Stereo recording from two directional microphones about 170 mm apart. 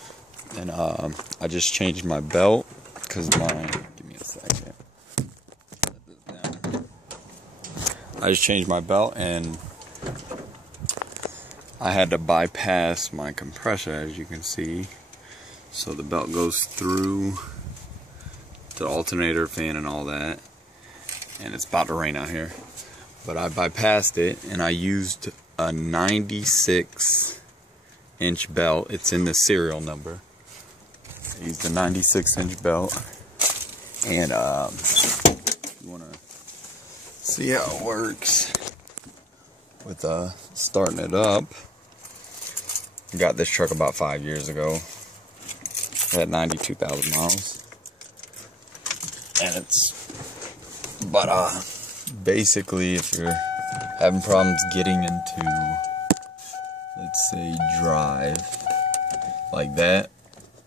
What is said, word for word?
And um, I just changed my belt because my, give me a second. I just changed my belt and I had to bypass my compressor, as you can see. So the belt goes through the alternator, fan, and all that. And it's about to rain out here. But I bypassed it and I used a ninety-six inch belt. It's in the serial number. I used a ninety-six inch belt. And um, you want to see how it works with uh, starting it up. I got this truck about five years ago. It had ninety-two thousand miles. And it's, but uh, basically if you're having problems getting into, let's say, drive like that,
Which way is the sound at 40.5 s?
10° right (ahead or behind).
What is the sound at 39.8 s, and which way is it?
Speech, 30° right (ahead or behind).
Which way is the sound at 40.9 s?
5° left (ahead or behind).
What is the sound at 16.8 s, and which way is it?
Speech, 15° right (ahead or behind).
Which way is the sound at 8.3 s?
55° right (ahead or behind).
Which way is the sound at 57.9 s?
5° right (ahead or behind).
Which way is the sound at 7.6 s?
55° right (ahead or behind).